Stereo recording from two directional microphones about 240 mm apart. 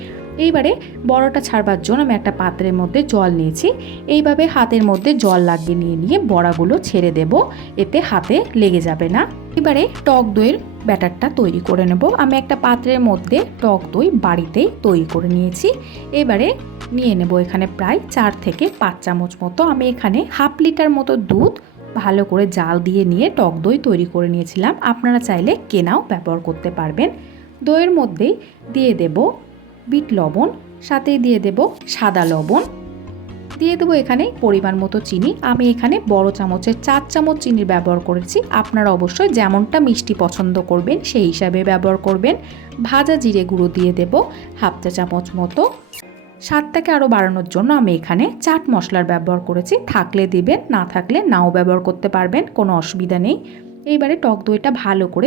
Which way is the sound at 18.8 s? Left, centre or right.
Right.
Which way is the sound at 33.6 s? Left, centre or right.
Right.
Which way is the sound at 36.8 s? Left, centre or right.
Right.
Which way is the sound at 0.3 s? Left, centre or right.
Right.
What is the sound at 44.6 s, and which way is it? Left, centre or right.
A woman's voice, right.